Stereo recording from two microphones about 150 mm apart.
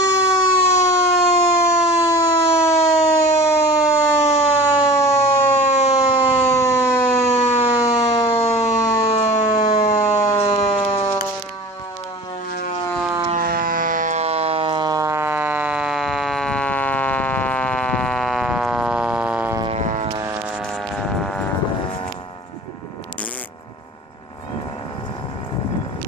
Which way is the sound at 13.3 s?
75° right (ahead or behind).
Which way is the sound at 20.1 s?
20° right (ahead or behind).